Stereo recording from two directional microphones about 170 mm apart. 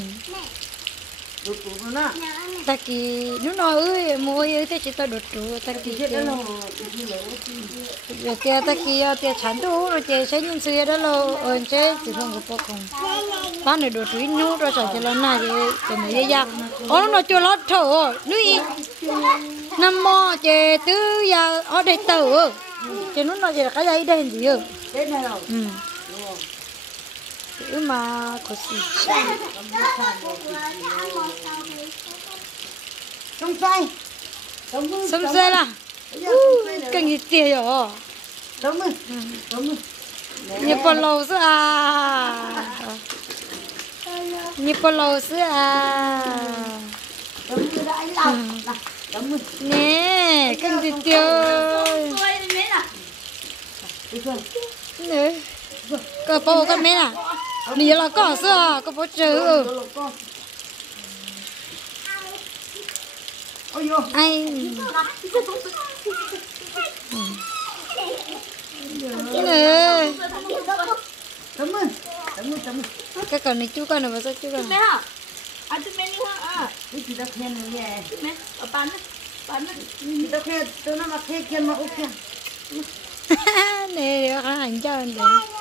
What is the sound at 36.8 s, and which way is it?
Speech, 15° left (ahead or behind).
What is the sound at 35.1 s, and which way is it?
Speech, 15° left (ahead or behind).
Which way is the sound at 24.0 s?
20° left (ahead or behind).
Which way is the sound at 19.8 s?
15° left (ahead or behind).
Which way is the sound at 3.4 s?
15° left (ahead or behind).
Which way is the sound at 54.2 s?
40° left (ahead or behind).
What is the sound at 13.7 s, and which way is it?
Speech, 15° left (ahead or behind).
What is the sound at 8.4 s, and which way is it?
Speech, 20° left (ahead or behind).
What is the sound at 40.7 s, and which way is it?
Speech, 15° left (ahead or behind).